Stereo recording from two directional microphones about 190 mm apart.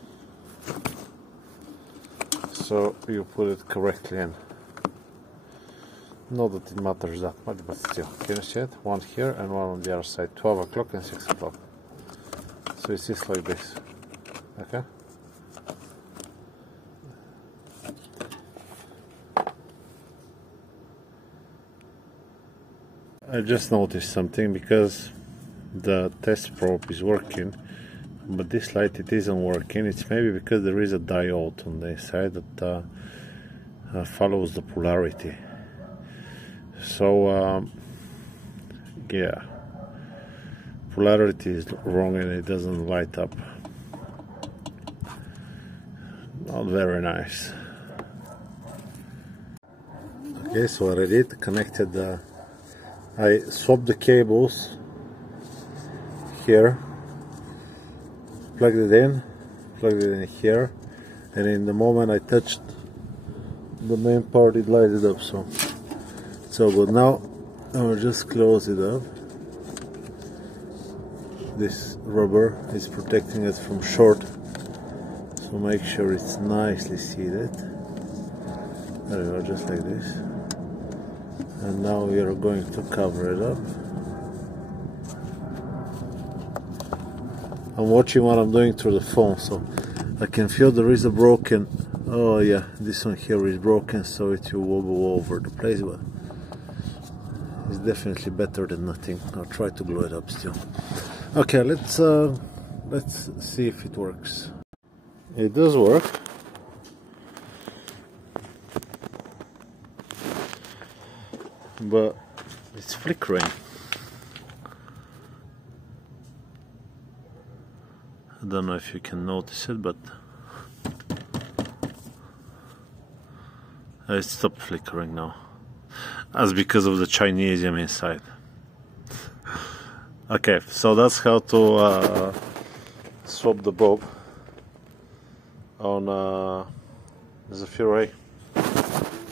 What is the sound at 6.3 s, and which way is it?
Speech, 30° right (ahead or behind).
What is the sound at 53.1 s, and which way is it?
Speech, 10° right (ahead or behind).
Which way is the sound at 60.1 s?
10° right (ahead or behind).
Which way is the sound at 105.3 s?
20° right (ahead or behind).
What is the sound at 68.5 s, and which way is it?
Speech, 15° right (ahead or behind).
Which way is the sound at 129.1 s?
5° left (ahead or behind).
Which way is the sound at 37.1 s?
10° left (ahead or behind).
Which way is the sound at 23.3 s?
15° right (ahead or behind).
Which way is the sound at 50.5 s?
15° left (ahead or behind).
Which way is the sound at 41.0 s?
10° left (ahead or behind).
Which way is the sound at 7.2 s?
15° right (ahead or behind).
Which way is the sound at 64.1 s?
25° right (ahead or behind).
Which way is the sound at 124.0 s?
Centre (ahead or behind).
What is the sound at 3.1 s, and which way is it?
Speech, 25° right (ahead or behind).